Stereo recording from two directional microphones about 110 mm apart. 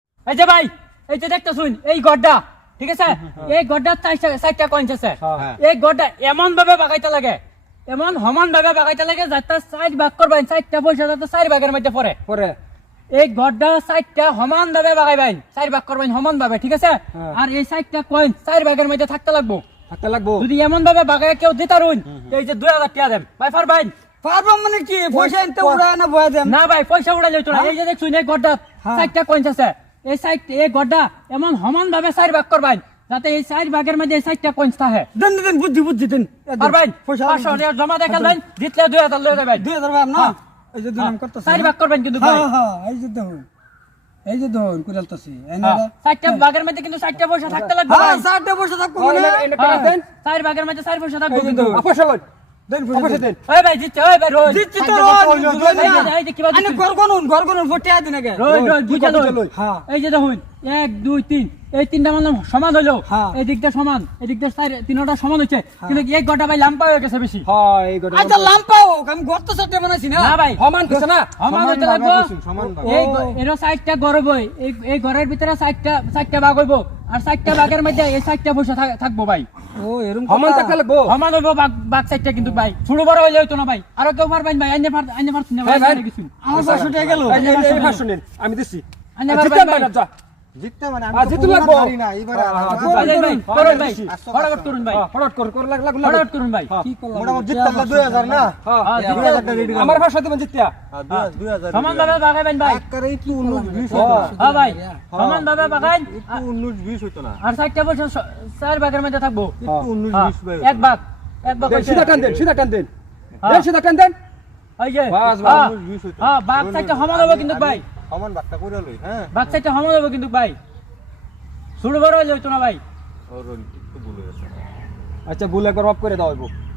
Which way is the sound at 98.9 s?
35° right (ahead or behind).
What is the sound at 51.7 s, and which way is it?
Speech, 45° right (ahead or behind).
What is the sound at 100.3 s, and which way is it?
Speech, 35° right (ahead or behind).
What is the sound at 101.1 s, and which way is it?
A man's voice, 25° right (ahead or behind).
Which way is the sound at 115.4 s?
25° right (ahead or behind).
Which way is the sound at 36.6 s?
25° right (ahead or behind).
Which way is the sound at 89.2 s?
30° right (ahead or behind).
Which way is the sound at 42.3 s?
30° right (ahead or behind).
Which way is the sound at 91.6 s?
30° right (ahead or behind).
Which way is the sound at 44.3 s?
30° right (ahead or behind).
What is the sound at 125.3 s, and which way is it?
Speech, 45° right (ahead or behind).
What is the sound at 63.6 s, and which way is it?
Speech, 30° right (ahead or behind).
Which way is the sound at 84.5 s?
30° right (ahead or behind).